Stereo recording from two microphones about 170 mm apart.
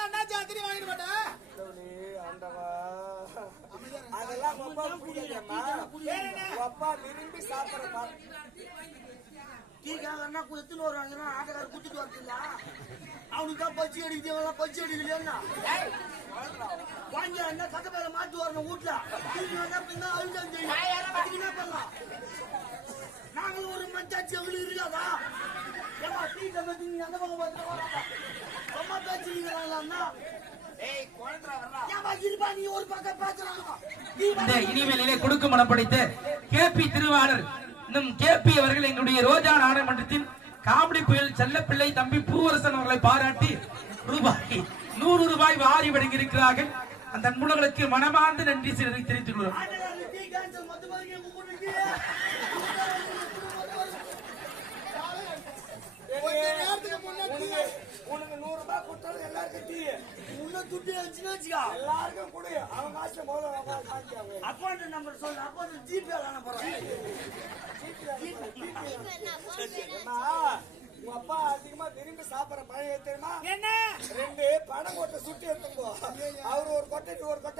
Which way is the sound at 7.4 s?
70° left (ahead or behind).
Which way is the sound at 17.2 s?
20° left (ahead or behind).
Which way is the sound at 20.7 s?
10° left (ahead or behind).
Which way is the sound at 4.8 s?
15° right (ahead or behind).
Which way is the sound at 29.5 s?
15° left (ahead or behind).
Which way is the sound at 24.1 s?
20° left (ahead or behind).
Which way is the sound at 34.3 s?
15° left (ahead or behind).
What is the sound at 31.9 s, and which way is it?
A man's voice, 20° left (ahead or behind).